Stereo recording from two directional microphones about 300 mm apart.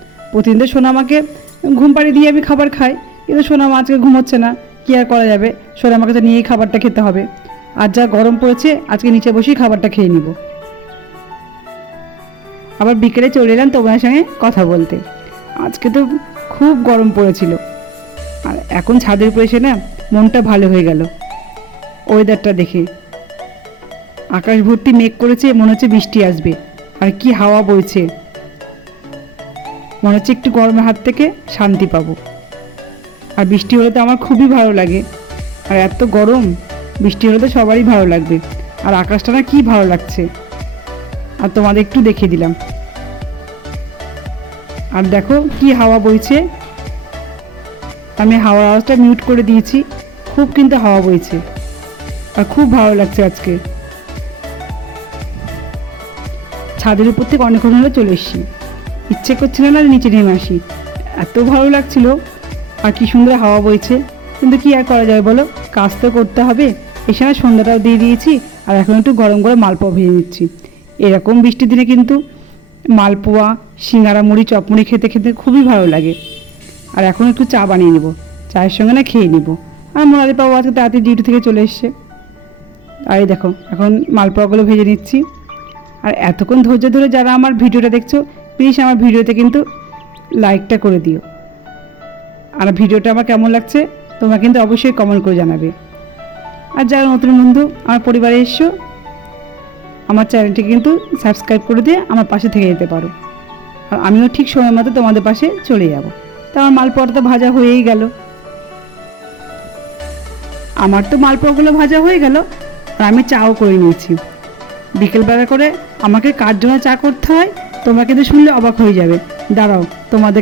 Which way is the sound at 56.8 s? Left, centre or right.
Right.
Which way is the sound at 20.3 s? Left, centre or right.
Right.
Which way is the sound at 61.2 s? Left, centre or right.
Right.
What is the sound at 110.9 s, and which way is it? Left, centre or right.
A man's voice, right.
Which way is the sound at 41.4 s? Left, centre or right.
Right.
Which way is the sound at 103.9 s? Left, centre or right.
Right.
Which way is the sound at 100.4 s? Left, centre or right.
Right.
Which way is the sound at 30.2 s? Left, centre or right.
Right.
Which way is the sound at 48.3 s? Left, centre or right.
Right.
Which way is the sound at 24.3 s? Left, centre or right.
Right.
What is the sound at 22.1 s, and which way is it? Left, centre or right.
A woman's voice, right.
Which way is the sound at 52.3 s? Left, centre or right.
Right.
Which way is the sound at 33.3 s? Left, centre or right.
Right.